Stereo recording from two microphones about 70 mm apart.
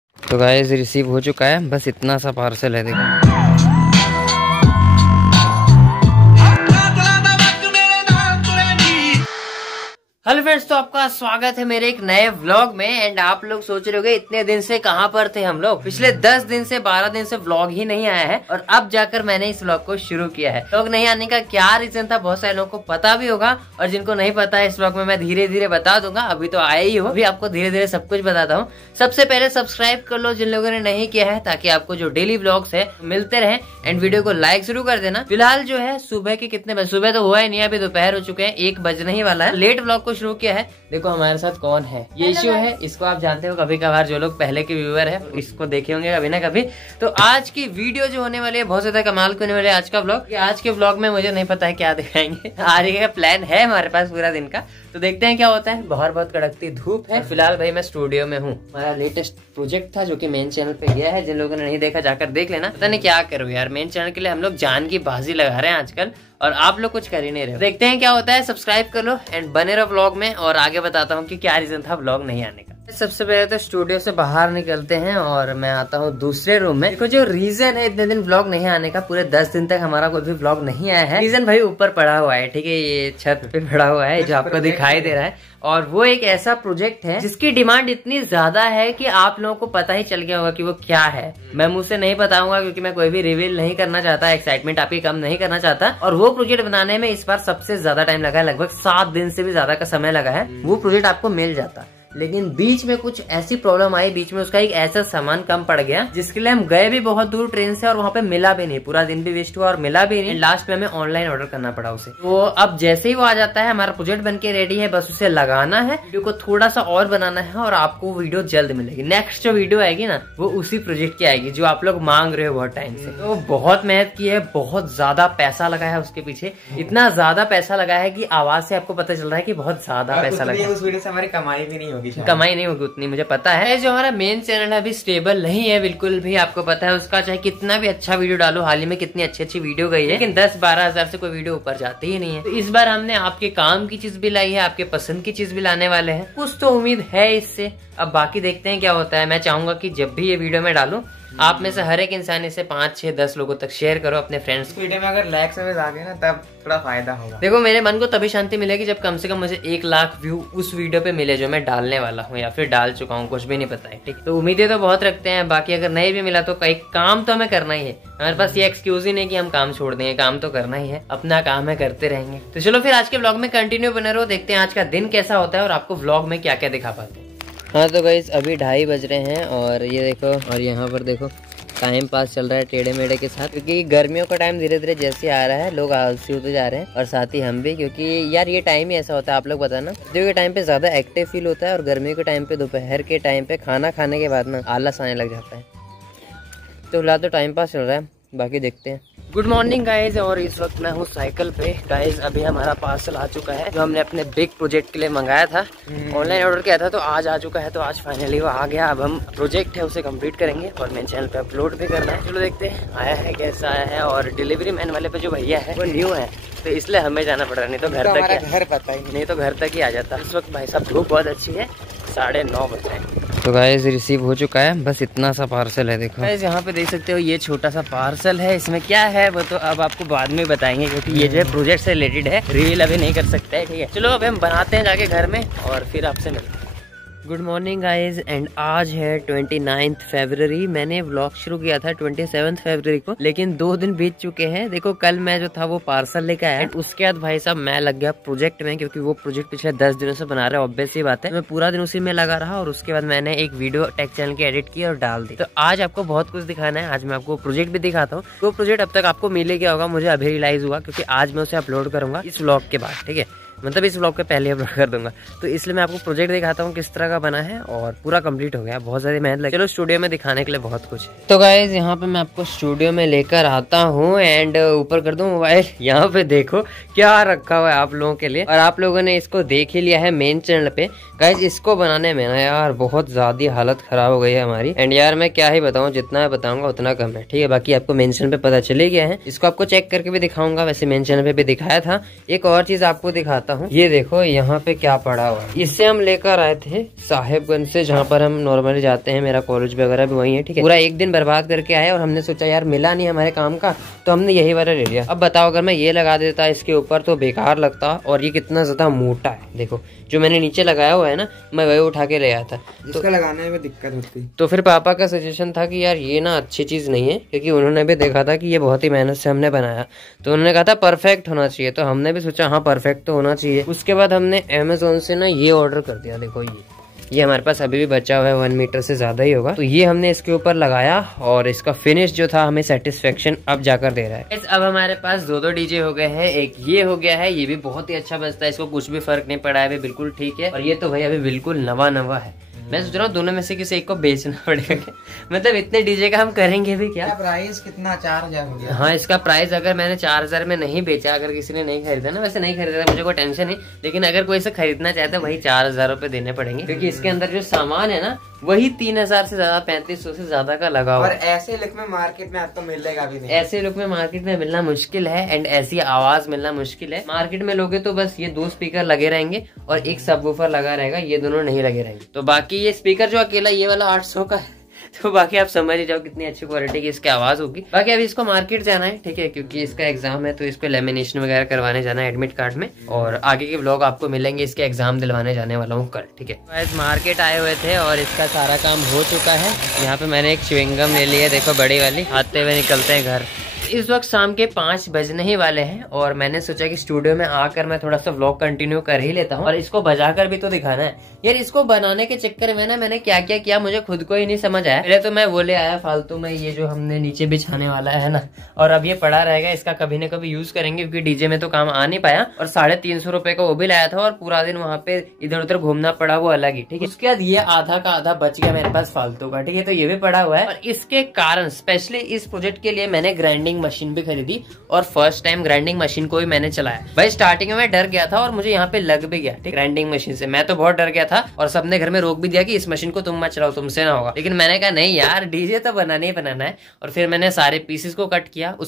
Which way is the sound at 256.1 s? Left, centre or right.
Centre.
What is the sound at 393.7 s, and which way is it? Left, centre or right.
Speech, centre.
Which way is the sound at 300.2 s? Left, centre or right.
Centre.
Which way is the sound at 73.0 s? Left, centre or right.
Left.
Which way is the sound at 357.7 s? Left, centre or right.
Centre.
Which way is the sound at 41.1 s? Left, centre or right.
Right.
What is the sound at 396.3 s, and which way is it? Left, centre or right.
Speech, left.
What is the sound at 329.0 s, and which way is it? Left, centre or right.
Speech, left.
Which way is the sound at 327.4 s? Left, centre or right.
Left.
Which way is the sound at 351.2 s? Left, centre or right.
Right.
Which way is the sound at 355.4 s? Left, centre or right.
Centre.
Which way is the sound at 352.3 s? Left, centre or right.
Right.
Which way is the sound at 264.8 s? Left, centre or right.
Left.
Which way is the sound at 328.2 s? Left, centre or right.
Left.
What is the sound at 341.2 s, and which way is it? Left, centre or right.
Speech, centre.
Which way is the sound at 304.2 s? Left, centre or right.
Left.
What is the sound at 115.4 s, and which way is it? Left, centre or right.
Speech, left.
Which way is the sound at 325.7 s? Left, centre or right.
Left.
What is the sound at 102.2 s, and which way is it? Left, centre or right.
Speech, left.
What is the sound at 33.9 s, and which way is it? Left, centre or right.
Speech, centre.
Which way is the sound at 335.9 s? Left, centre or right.
Right.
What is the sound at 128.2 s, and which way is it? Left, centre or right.
Speech, left.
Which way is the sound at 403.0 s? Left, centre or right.
Centre.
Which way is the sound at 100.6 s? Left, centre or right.
Left.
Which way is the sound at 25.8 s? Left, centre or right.
Centre.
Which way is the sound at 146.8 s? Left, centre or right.
Left.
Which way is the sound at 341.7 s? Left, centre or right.
Right.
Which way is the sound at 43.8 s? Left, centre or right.
Centre.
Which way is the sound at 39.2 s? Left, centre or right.
Left.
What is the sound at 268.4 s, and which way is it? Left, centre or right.
Speech, centre.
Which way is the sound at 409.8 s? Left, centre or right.
Centre.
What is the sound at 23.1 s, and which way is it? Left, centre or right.
Speech, centre.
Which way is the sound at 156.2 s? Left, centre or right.
Left.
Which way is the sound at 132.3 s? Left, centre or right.
Left.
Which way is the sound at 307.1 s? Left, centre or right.
Centre.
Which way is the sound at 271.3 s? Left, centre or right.
Centre.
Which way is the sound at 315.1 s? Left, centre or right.
Left.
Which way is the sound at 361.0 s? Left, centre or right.
Left.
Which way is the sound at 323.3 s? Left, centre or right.
Left.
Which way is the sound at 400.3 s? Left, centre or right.
Right.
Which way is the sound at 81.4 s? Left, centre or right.
Left.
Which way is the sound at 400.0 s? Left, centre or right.
Right.